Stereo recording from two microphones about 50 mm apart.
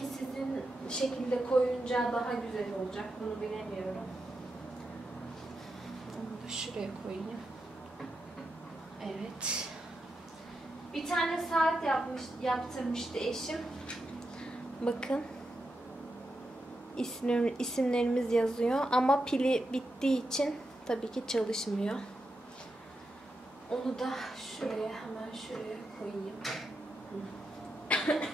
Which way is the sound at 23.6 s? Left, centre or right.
Centre.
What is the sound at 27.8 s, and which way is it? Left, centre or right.
Cough, left.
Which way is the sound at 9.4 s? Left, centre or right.
Right.